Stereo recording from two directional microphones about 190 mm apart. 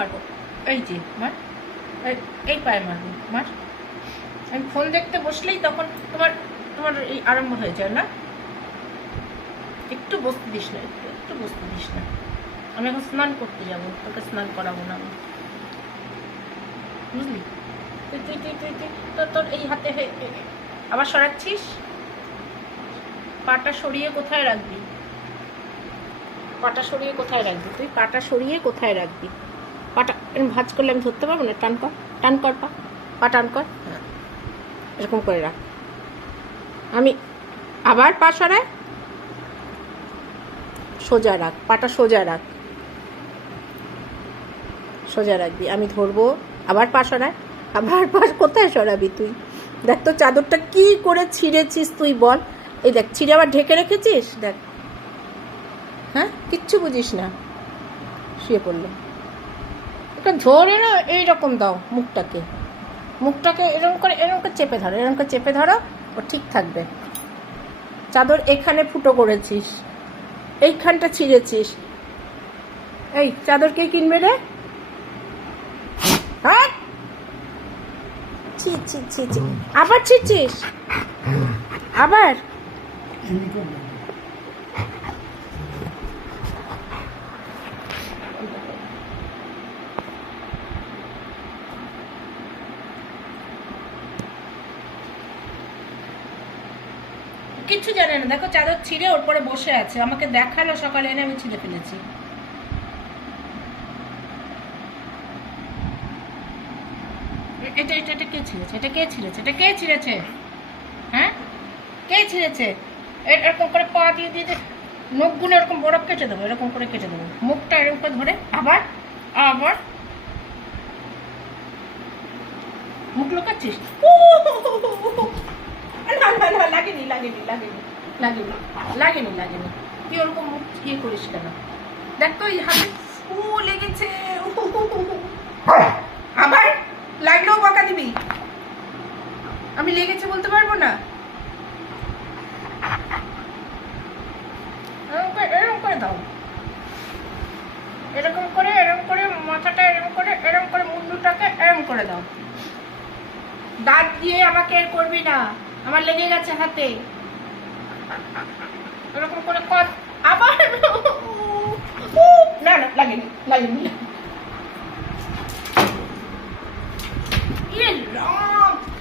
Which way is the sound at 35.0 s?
30° right (ahead or behind).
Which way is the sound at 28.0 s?
45° right (ahead or behind).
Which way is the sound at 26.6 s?
25° right (ahead or behind).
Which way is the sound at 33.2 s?
20° right (ahead or behind).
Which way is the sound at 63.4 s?
20° right (ahead or behind).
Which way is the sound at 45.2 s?
20° right (ahead or behind).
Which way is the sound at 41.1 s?
20° right (ahead or behind).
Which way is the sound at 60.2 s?
25° right (ahead or behind).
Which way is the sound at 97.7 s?
65° right (ahead or behind).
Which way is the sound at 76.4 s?
15° right (ahead or behind).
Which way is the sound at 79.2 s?
20° right (ahead or behind).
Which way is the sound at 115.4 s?
40° right (ahead or behind).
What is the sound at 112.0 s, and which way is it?
A woman's voice, 45° right (ahead or behind).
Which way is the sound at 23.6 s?
35° right (ahead or behind).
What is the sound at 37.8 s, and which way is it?
A woman's voice, 30° right (ahead or behind).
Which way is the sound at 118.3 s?
40° right (ahead or behind).